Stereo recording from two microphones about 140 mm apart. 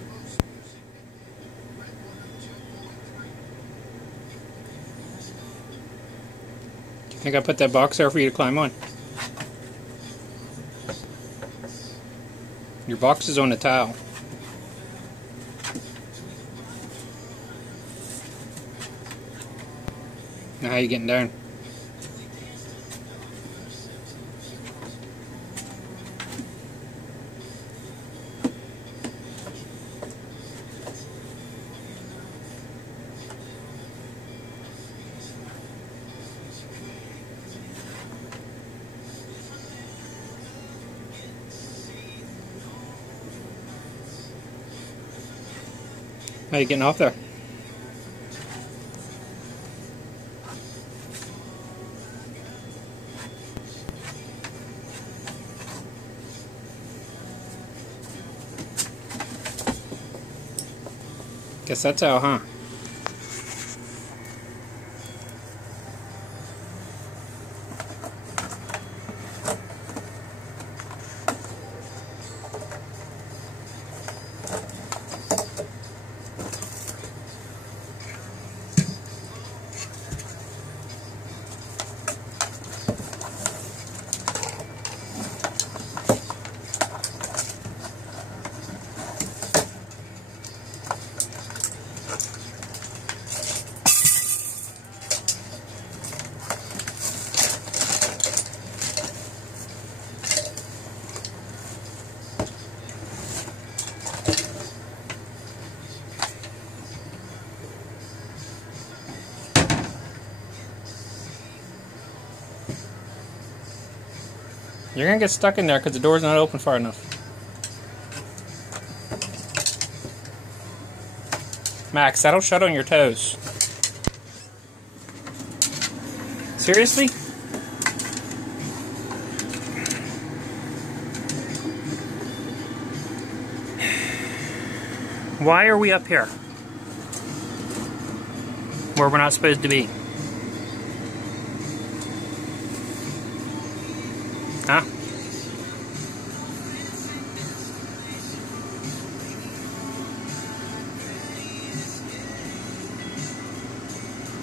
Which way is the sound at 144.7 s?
15° right (ahead or behind).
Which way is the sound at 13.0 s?
Centre (ahead or behind).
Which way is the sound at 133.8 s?
10° right (ahead or behind).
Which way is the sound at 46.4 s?
Centre (ahead or behind).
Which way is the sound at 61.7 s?
15° right (ahead or behind).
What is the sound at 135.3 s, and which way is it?
Speech, 15° right (ahead or behind).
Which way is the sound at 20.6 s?
Centre (ahead or behind).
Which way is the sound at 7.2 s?
Centre (ahead or behind).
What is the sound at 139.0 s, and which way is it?
Speech, 10° right (ahead or behind).